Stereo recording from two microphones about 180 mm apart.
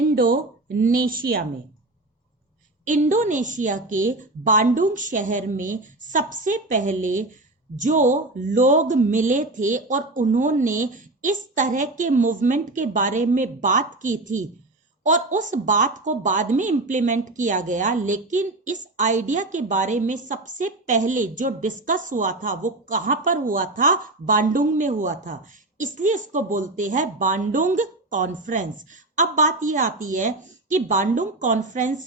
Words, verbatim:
Indonesia में। Indonesia के Bandung शहर में सबसे पहले जो लोग मिले थे और उन्होंने इस तरह के मूवमेंट के बारे में बात की थी और उस बात को बाद में इम्प्लीमेंट किया गया, लेकिन इस आइडिया के बारे में सबसे पहले जो डिस्कस हुआ था वो कहां पर हुआ था? बांडुंग में हुआ था, इसलिए इसको बोलते हैं बांडुंग कॉन्फ्रेंस। अब बात ये आती है कि बांडुंग कॉन्फ्रेंस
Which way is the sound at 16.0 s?
45° right (ahead or behind).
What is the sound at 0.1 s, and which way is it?
Speech, 50° right (ahead or behind).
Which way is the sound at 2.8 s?
45° right (ahead or behind).